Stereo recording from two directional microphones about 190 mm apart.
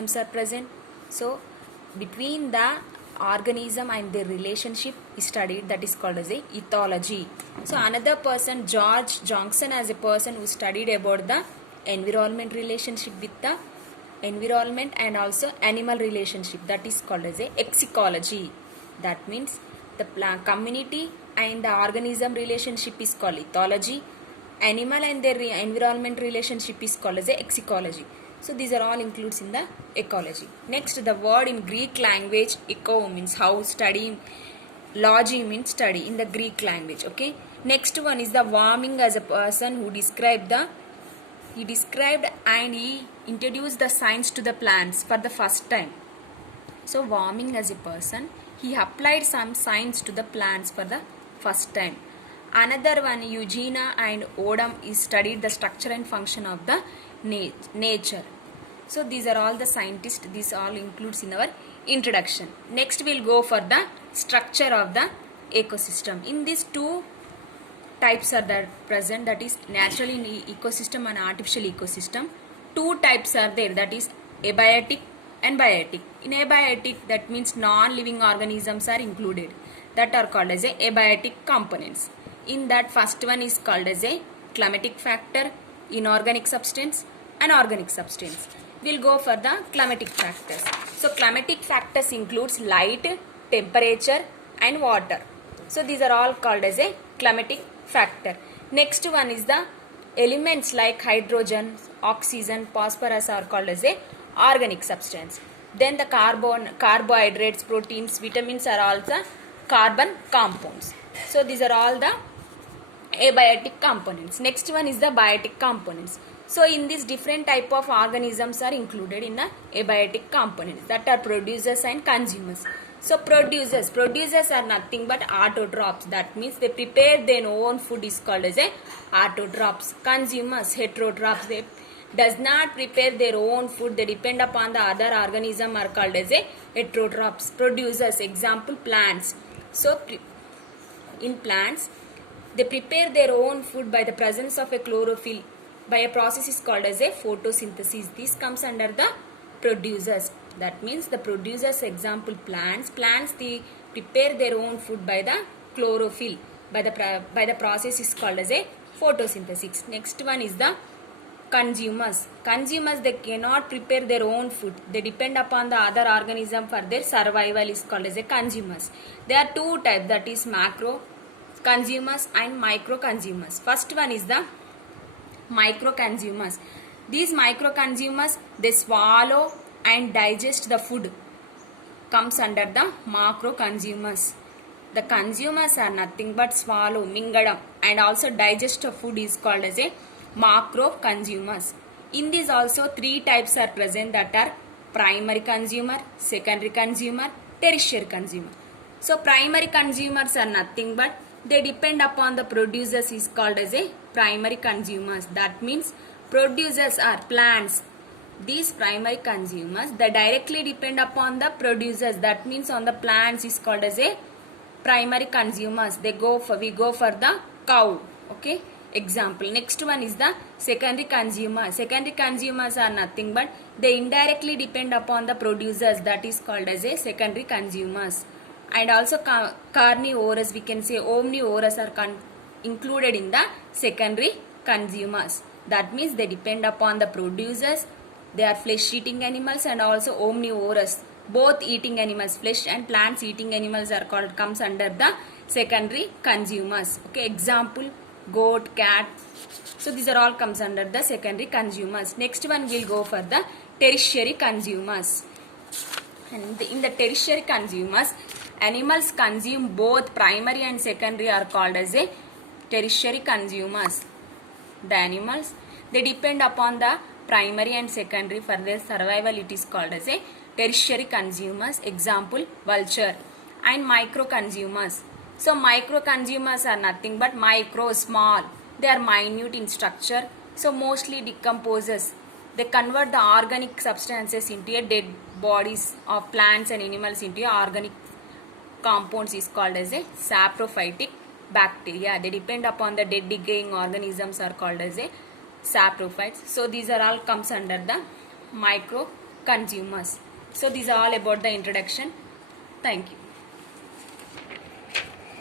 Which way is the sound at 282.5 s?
60° left (ahead or behind).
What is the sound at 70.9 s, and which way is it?
A woman's voice, 60° left (ahead or behind).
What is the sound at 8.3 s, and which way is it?
A woman's voice, 55° left (ahead or behind).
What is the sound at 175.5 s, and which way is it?
A woman's voice, 55° left (ahead or behind).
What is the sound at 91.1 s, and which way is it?
A woman's voice, 60° left (ahead or behind).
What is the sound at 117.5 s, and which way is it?
A woman's voice, 50° left (ahead or behind).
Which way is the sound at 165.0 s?
50° left (ahead or behind).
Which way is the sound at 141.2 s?
55° left (ahead or behind).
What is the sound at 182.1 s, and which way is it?
A woman's voice, 55° left (ahead or behind).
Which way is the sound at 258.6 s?
55° left (ahead or behind).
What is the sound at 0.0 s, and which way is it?
A woman's voice, 45° left (ahead or behind).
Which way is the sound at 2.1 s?
45° left (ahead or behind).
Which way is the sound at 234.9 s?
55° left (ahead or behind).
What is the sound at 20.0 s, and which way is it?
A woman's voice, 50° left (ahead or behind).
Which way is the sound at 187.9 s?
60° left (ahead or behind).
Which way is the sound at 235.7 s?
55° left (ahead or behind).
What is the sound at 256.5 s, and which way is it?
A woman's voice, 60° left (ahead or behind).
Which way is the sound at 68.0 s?
60° left (ahead or behind).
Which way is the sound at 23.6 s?
50° left (ahead or behind).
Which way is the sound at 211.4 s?
55° left (ahead or behind).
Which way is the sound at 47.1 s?
55° left (ahead or behind).